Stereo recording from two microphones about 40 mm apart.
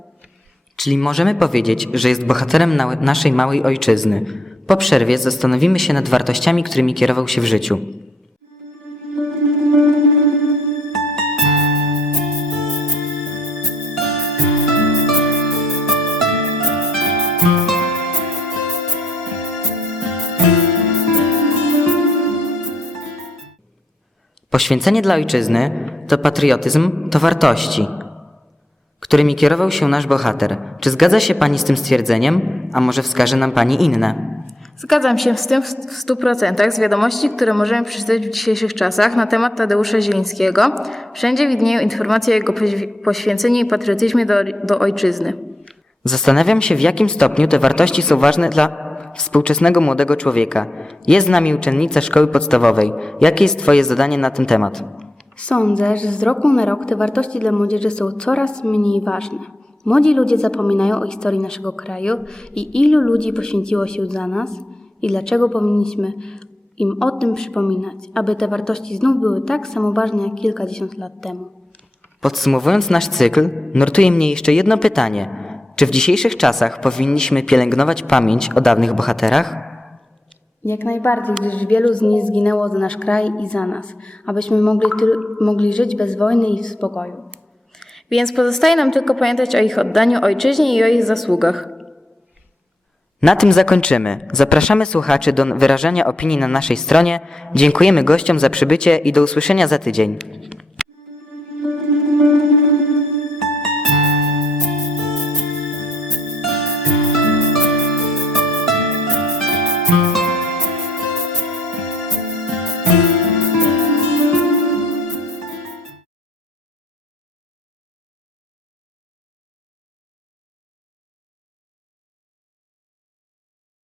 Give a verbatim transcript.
Czyli możemy powiedzieć, że jest bohaterem na naszej małej ojczyzny. Po przerwie zastanowimy się nad wartościami, którymi kierował się w życiu. Poświęcenie dla ojczyzny to patriotyzm, to wartości, którymi kierował się nasz bohater. Czy zgadza się Pani z tym stwierdzeniem, a może wskaże nam Pani inne? Zgadzam się z tym w stu procentach. Z wiadomości, które możemy przeczytać w dzisiejszych czasach na temat Tadeusza Zielińskiego, wszędzie widnieją informacje o jego poświęceniu i patriotyzmie do, do ojczyzny. Zastanawiam się, w jakim stopniu te wartości są ważne dla współczesnego młodego człowieka. Jest z nami uczennica szkoły podstawowej. Jakie jest Twoje zadanie na ten temat? Sądzę, że z roku na rok te wartości dla młodzieży są coraz mniej ważne. Młodzi ludzie zapominają o historii naszego kraju i ilu ludzi poświęciło się za nas i dlaczego powinniśmy im o tym przypominać, aby te wartości znów były tak samo ważne jak kilkadziesiąt lat temu. Podsumowując nasz cykl, nurtuje mnie jeszcze jedno pytanie. Czy w dzisiejszych czasach powinniśmy pielęgnować pamięć o dawnych bohaterach? Jak najbardziej, gdyż wielu z nich zginęło za nasz kraj i za nas, abyśmy mogli, mogli żyć bez wojny i w spokoju. Więc pozostaje nam tylko pamiętać o ich oddaniu ojczyźnie i o ich zasługach. Na tym zakończymy. Zapraszamy słuchaczy do wyrażania opinii na naszej stronie. Dziękujemy gościom za przybycie i do usłyszenia za tydzień.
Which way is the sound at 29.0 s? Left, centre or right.
Centre.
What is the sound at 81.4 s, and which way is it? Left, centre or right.
Speech, left.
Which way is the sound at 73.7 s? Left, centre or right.
Left.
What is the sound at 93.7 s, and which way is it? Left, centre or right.
Speech, left.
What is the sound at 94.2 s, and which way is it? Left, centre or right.
A man's voice, centre.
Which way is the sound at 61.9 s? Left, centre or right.
Left.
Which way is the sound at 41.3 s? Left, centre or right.
Centre.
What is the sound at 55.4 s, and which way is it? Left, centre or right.
A woman's voice, left.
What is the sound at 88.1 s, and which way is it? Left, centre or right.
A woman's voice, centre.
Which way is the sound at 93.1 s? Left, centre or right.
Centre.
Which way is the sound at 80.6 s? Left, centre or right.
Left.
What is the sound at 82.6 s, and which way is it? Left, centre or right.
Speech, left.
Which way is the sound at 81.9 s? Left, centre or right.
Left.